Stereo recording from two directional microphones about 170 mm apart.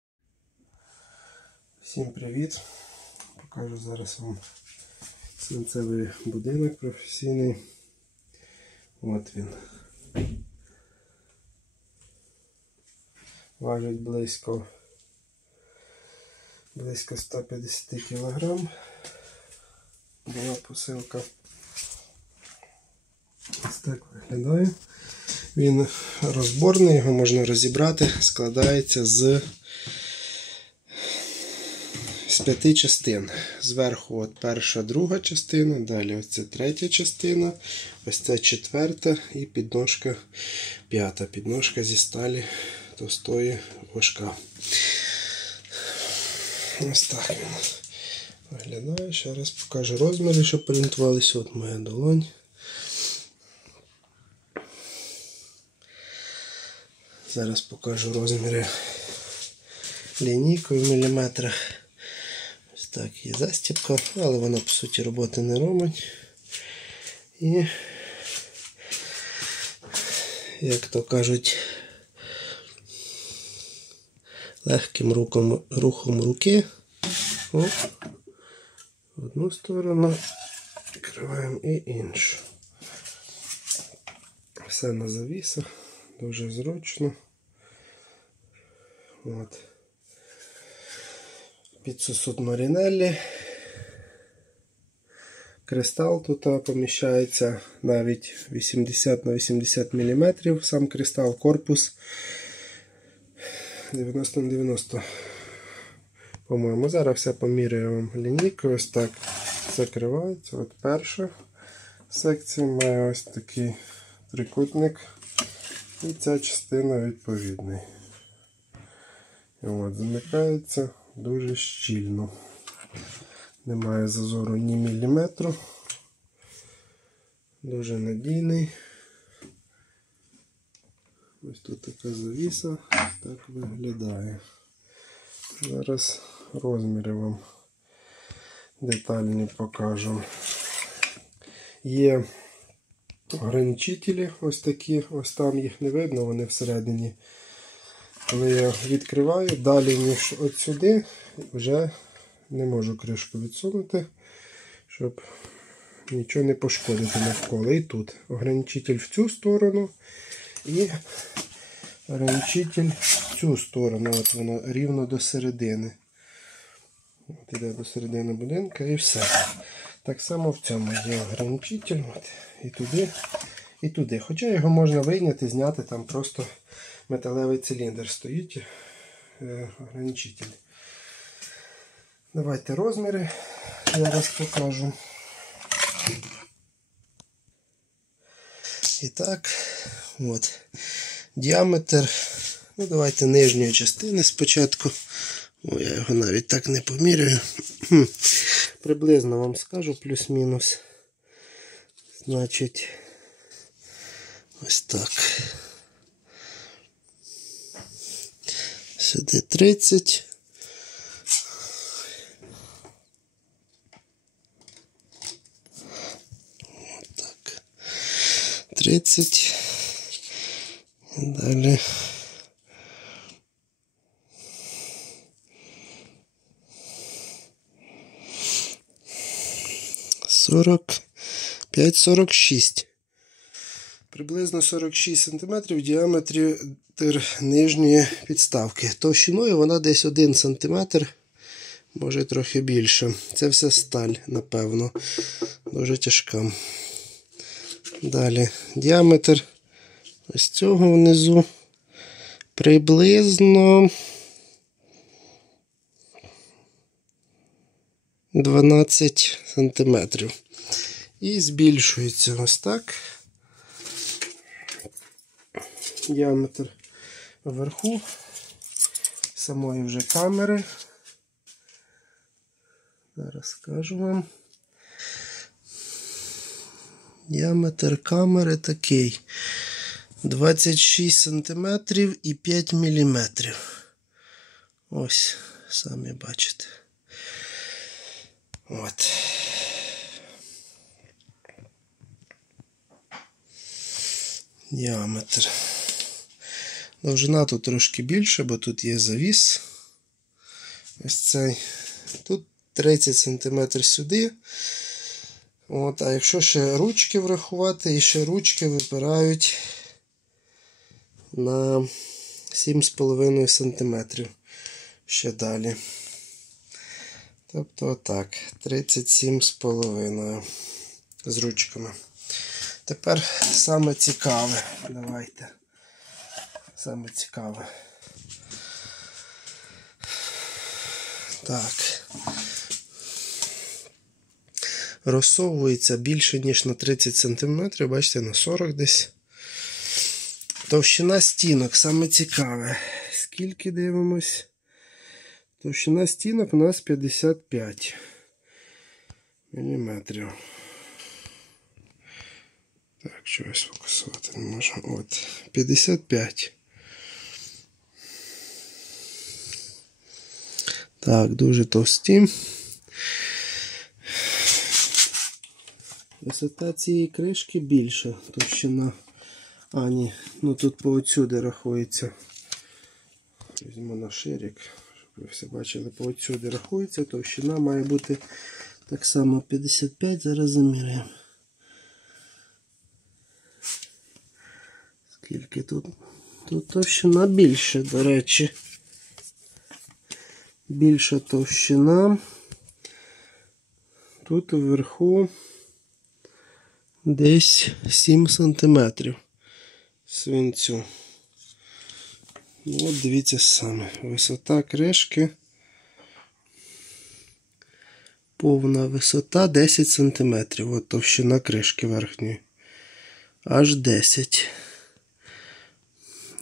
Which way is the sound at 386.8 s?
15° right (ahead or behind).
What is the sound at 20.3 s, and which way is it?
Speech, 5° left (ahead or behind).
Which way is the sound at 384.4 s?
15° right (ahead or behind).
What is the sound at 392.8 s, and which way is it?
Wheeze, 15° right (ahead or behind).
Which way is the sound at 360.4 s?
35° right (ahead or behind).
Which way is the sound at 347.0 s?
5° right (ahead or behind).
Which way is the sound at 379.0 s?
45° right (ahead or behind).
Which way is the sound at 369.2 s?
40° right (ahead or behind).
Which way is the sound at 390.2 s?
15° right (ahead or behind).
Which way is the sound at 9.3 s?
25° left (ahead or behind).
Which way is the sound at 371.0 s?
25° right (ahead or behind).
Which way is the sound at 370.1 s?
35° right (ahead or behind).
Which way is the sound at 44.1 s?
25° right (ahead or behind).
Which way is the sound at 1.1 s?
20° left (ahead or behind).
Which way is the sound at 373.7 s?
10° left (ahead or behind).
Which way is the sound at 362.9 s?
5° right (ahead or behind).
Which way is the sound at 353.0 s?
Centre (ahead or behind).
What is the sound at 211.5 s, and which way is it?
Wheeze, 15° left (ahead or behind).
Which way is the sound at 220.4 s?
10° left (ahead or behind).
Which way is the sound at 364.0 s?
Centre (ahead or behind).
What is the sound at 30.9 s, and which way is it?
Wheeze, 35° right (ahead or behind).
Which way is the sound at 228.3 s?
10° left (ahead or behind).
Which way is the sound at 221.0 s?
30° left (ahead or behind).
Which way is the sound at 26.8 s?
10° right (ahead or behind).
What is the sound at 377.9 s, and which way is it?
Speech, 20° right (ahead or behind).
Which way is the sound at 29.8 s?
40° right (ahead or behind).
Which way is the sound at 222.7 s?
10° left (ahead or behind).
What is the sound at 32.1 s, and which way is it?
Speech, 35° right (ahead or behind).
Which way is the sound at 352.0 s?
5° left (ahead or behind).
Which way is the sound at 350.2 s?
Centre (ahead or behind).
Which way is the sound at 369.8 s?
50° right (ahead or behind).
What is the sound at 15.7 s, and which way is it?
Speech, 15° left (ahead or behind).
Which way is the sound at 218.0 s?
10° right (ahead or behind).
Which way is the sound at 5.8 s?
20° left (ahead or behind).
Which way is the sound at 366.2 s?
45° right (ahead or behind).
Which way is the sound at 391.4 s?
20° right (ahead or behind).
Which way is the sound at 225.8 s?
15° left (ahead or behind).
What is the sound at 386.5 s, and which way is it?
Speech, 35° right (ahead or behind).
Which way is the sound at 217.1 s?
30° right (ahead or behind).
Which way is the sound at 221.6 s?
10° left (ahead or behind).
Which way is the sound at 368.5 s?
55° right (ahead or behind).